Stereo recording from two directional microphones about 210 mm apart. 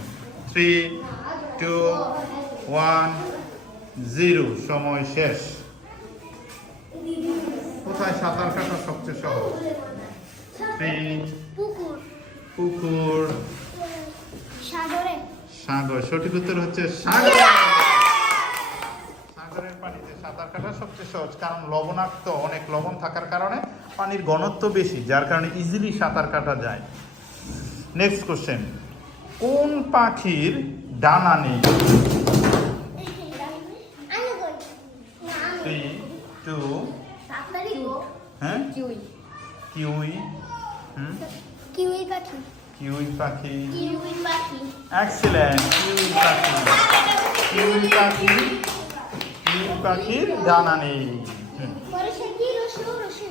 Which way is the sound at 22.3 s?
Centre (ahead or behind).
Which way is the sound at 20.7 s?
Centre (ahead or behind).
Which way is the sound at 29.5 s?
10° right (ahead or behind).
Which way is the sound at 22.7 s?
20° right (ahead or behind).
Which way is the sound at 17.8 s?
Centre (ahead or behind).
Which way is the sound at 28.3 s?
5° right (ahead or behind).